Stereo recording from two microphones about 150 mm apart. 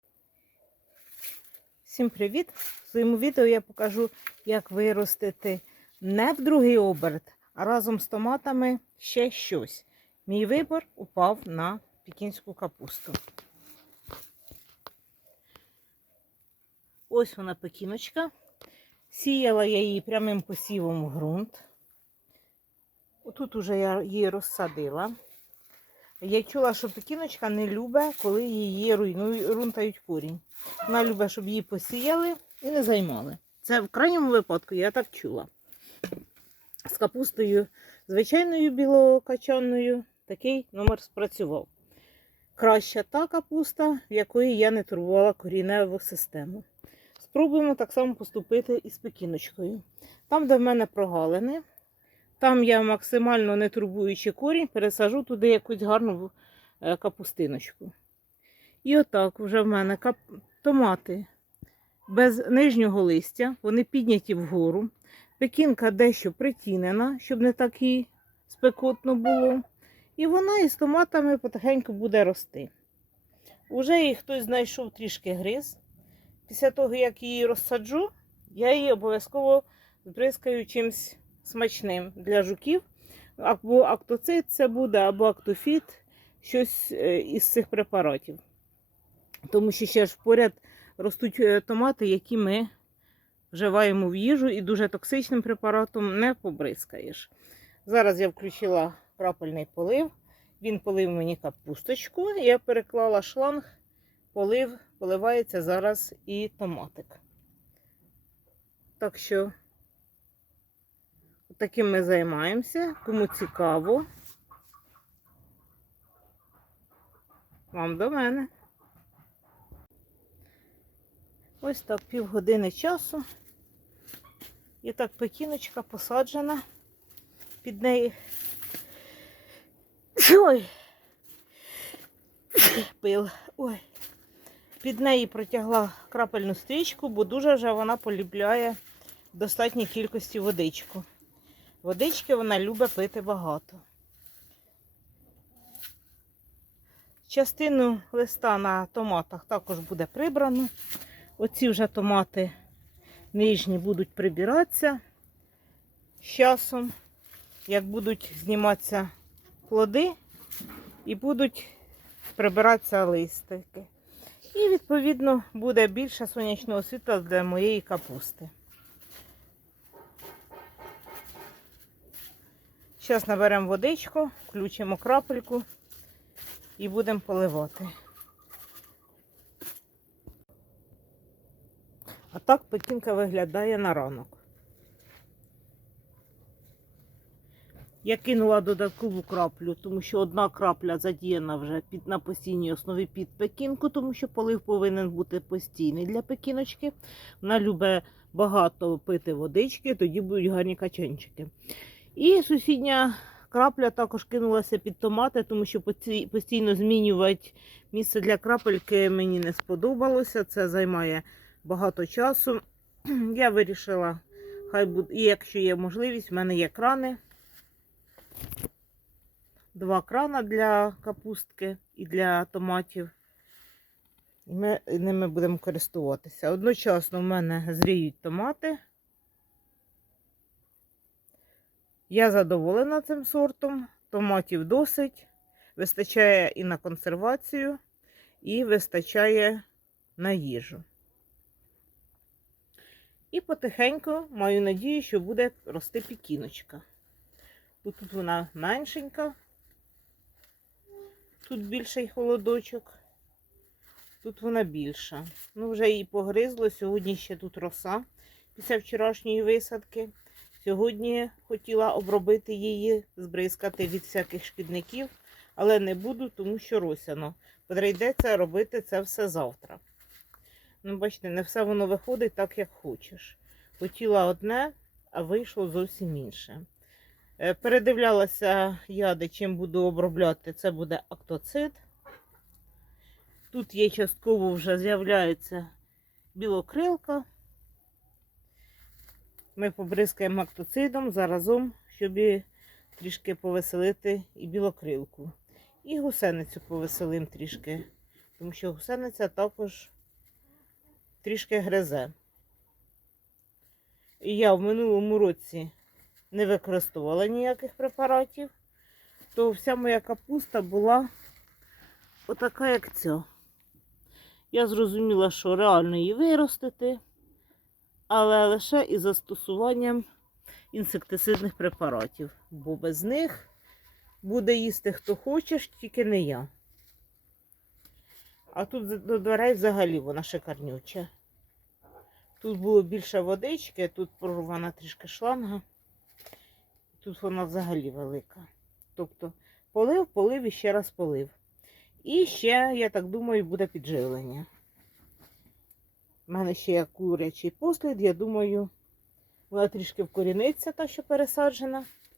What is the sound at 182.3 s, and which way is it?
Speech, 15° left (ahead or behind).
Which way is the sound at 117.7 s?
10° left (ahead or behind).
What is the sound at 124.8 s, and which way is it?
Speech, 5° left (ahead or behind).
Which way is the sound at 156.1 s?
10° left (ahead or behind).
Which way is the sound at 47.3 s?
5° left (ahead or behind).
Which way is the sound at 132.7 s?
Centre (ahead or behind).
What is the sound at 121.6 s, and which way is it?
Speech, 15° left (ahead or behind).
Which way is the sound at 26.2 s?
15° left (ahead or behind).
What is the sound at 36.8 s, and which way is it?
Speech, 15° left (ahead or behind).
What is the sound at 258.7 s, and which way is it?
Speech, 5° left (ahead or behind).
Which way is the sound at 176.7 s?
10° left (ahead or behind).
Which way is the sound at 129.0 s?
5° left (ahead or behind).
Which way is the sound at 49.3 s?
25° left (ahead or behind).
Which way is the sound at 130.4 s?
Centre (ahead or behind).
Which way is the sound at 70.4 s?
15° left (ahead or behind).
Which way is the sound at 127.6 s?
5° left (ahead or behind).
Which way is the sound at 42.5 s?
25° left (ahead or behind).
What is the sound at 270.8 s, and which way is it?
Speech, 10° left (ahead or behind).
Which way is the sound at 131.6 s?
Centre (ahead or behind).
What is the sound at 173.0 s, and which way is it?
Speech, centre (ahead or behind).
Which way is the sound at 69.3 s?
10° left (ahead or behind).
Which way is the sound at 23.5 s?
15° left (ahead or behind).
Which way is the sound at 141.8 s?
Centre (ahead or behind).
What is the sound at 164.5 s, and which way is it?
Speech, 15° left (ahead or behind).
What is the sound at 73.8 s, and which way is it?
Speech, 5° left (ahead or behind).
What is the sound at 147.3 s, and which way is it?
Speech, centre (ahead or behind).